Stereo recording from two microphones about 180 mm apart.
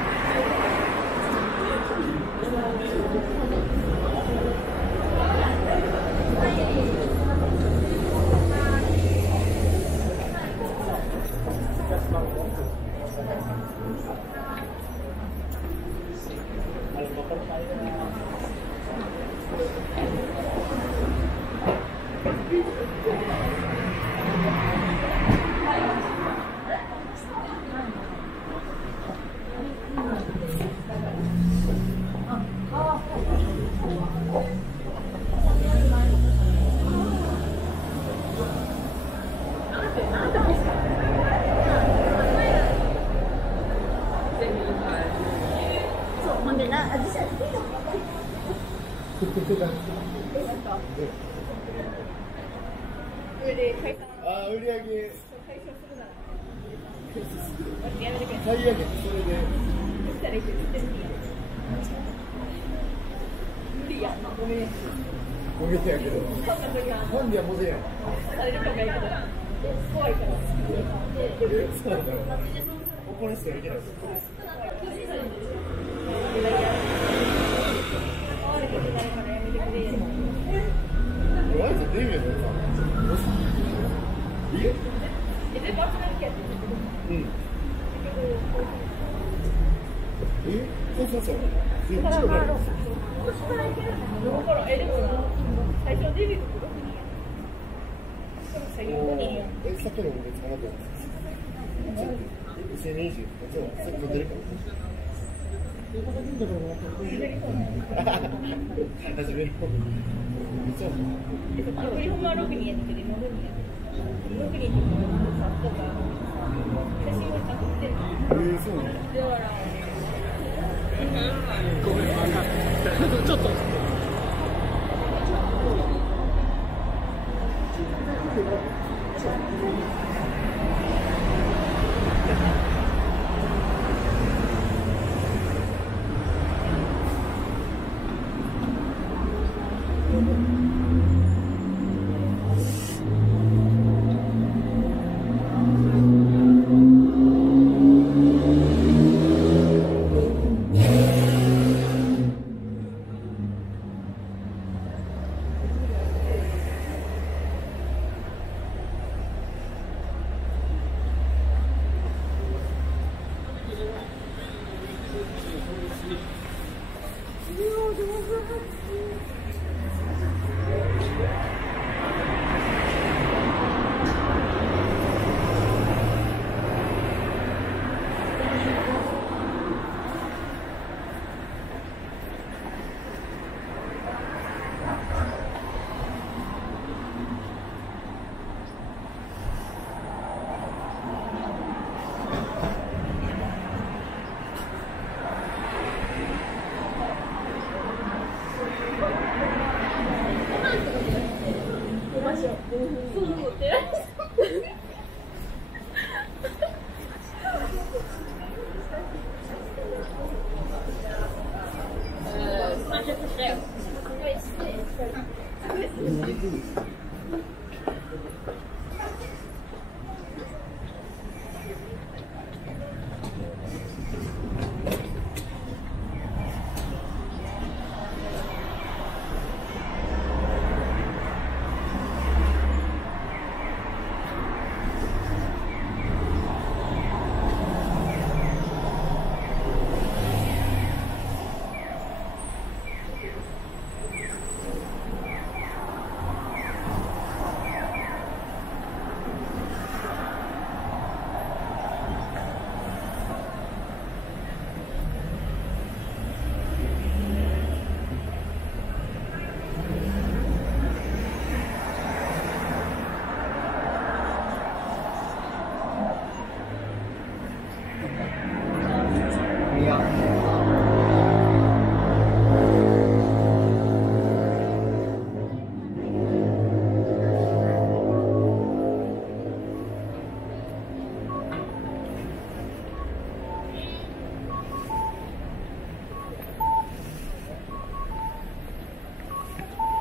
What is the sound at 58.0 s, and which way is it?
Speech, 10° right (ahead or behind).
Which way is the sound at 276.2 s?
25° right (ahead or behind).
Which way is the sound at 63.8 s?
10° right (ahead or behind).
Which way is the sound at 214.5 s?
10° right (ahead or behind).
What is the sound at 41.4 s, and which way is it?
Vehicle, 30° right (ahead or behind).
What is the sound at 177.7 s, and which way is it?
Vehicle, 30° right (ahead or behind).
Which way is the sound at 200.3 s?
15° right (ahead or behind).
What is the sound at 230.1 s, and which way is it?
Vehicle, 25° right (ahead or behind).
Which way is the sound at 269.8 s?
20° right (ahead or behind).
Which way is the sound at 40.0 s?
15° right (ahead or behind).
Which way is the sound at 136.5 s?
15° right (ahead or behind).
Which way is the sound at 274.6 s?
25° right (ahead or behind).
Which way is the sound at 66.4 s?
40° right (ahead or behind).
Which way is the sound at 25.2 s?
15° right (ahead or behind).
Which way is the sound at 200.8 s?
20° right (ahead or behind).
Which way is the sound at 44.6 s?
25° right (ahead or behind).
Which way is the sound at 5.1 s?
25° right (ahead or behind).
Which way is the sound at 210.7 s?
20° right (ahead or behind).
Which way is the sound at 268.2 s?
15° right (ahead or behind).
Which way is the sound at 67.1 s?
40° right (ahead or behind).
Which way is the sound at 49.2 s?
25° right (ahead or behind).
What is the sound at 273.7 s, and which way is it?
Vehicle, 30° right (ahead or behind).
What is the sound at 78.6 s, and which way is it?
Speech, 10° right (ahead or behind).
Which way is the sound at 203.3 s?
15° right (ahead or behind).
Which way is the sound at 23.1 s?
15° right (ahead or behind).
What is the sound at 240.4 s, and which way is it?
Vehicle, 25° right (ahead or behind).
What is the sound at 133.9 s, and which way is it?
Vehicle, 20° right (ahead or behind).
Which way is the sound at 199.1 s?
35° right (ahead or behind).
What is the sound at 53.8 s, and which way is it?
A woman's voice, 40° right (ahead or behind).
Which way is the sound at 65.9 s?
20° right (ahead or behind).